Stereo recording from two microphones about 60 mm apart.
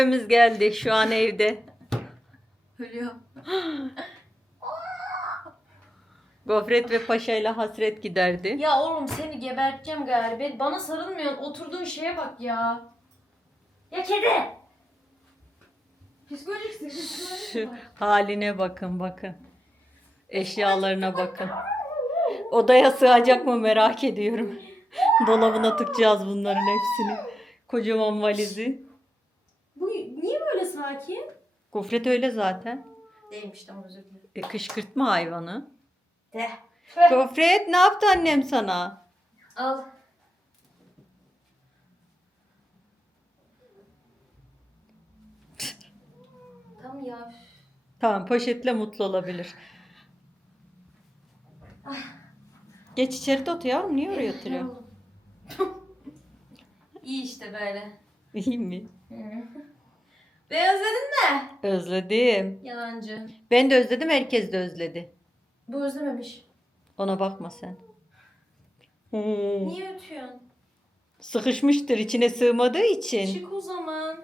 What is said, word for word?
Geldi şu an evde. Ölüyor. Gofret ve Paşa ile hasret giderdi. Ya oğlum seni geberteceğim galiba. Bana sarılmıyorsun. Oturduğun şeye bak ya. Ya kedi. Psikolojik Şu haline bakın bakın. Eşyalarına bakın. Odaya sığacak mı merak ediyorum. Dolabına tıkacağız bunların hepsini. Kocaman valizi. Bu niye böyle sakin? Gofret öyle zaten. Değilmiş, tamam, özür dilerim. E, kışkırtma hayvanı. De. Gofret ne yaptı annem sana? Al. Tamam ya. Tamam, poşetle mutlu olabilir. Ah. Geç içeri de otur yavrum. Niye oraya oturuyorsun? İyi işte böyle. İyi mi? Ben özledin mi? Özledim. Yalancı. Ben de özledim, herkes de özledi. Bu özlememiş. Ona bakma sen. Hmm. Niye ötüyorsun? Sıkışmıştır, içine sığmadığı için. Çık o zaman.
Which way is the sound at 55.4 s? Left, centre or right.
Centre.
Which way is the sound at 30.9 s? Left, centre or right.
Left.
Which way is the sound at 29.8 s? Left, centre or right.
Left.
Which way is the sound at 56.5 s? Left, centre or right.
Centre.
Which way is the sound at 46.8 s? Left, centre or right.
Centre.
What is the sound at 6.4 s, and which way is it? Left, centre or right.
Speech, centre.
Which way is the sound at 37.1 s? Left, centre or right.
Centre.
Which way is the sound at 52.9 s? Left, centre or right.
Centre.